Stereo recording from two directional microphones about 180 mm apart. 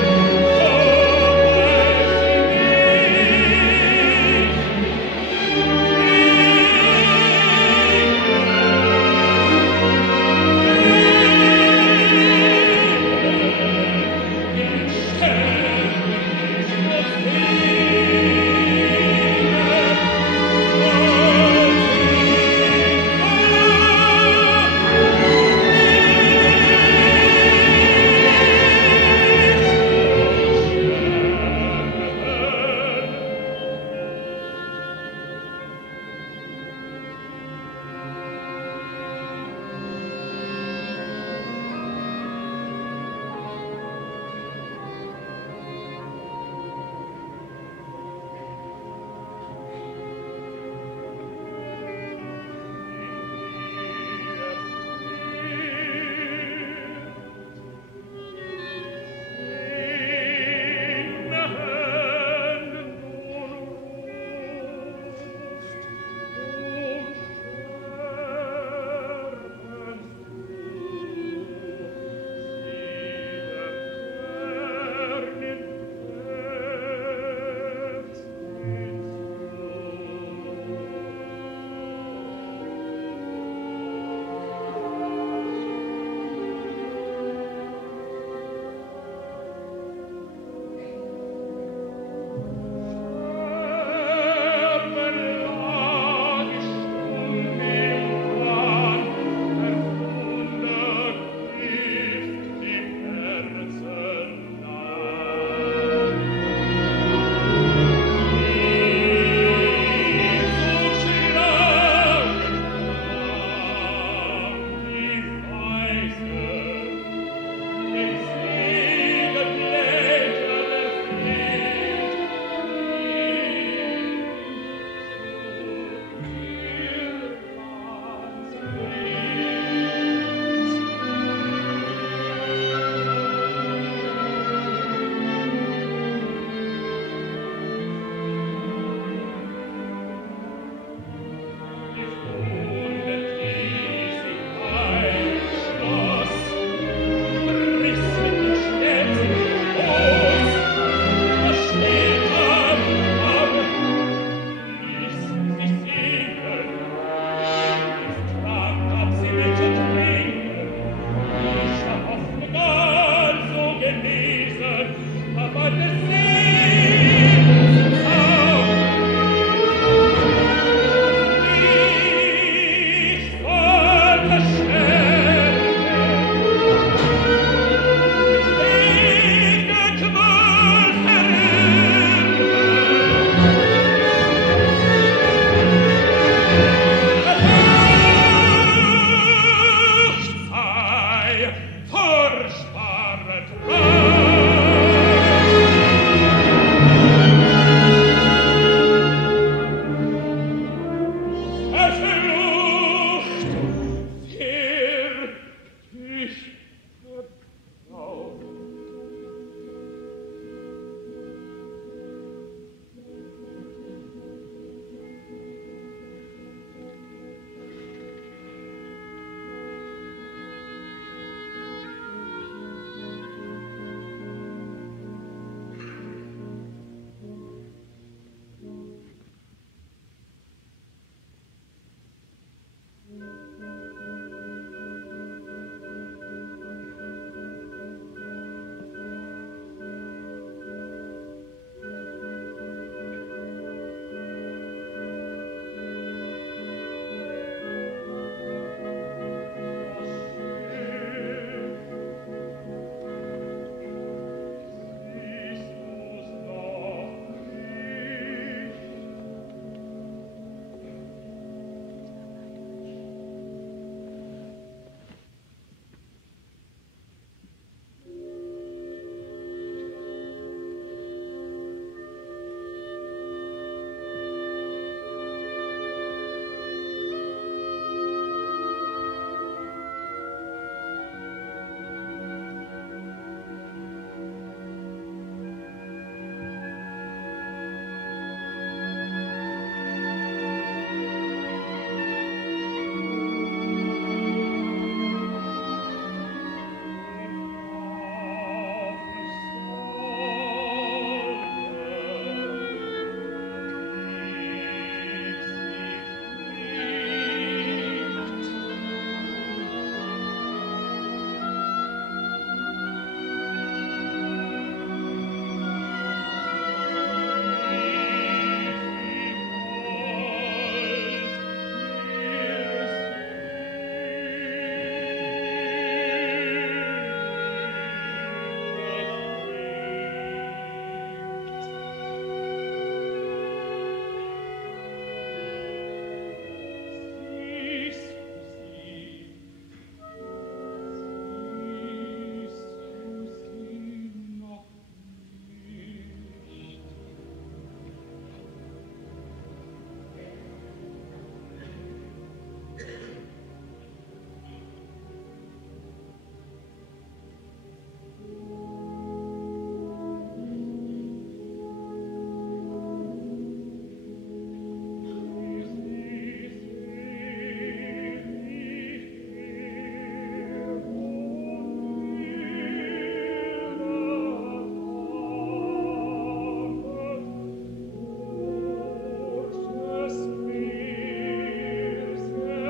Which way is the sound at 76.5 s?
15° left (ahead or behind).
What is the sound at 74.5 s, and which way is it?
Opera, 15° left (ahead or behind).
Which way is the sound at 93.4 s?
20° left (ahead or behind).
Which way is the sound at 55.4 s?
20° left (ahead or behind).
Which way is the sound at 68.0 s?
20° left (ahead or behind).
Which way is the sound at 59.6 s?
15° left (ahead or behind).